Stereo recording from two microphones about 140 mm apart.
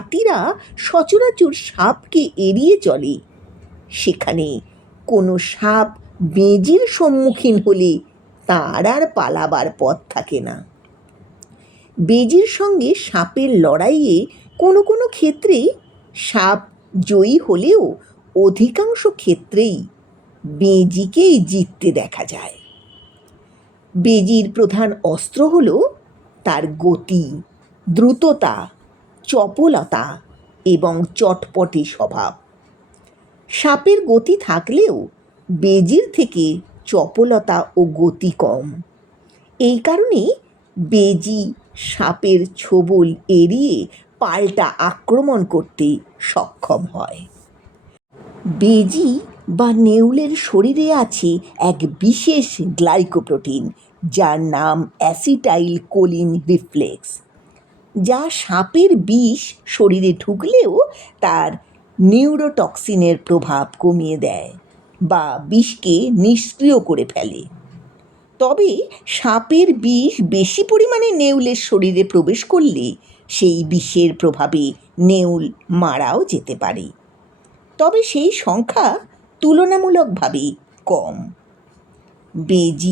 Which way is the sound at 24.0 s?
40° right (ahead or behind).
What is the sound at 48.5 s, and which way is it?
A woman's voice, 35° right (ahead or behind).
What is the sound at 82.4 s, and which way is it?
A woman's voice, 50° right (ahead or behind).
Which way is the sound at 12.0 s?
40° right (ahead or behind).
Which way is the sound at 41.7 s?
40° right (ahead or behind).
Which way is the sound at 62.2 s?
40° right (ahead or behind).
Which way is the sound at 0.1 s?
35° right (ahead or behind).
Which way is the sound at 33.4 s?
40° right (ahead or behind).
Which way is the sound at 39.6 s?
40° right (ahead or behind).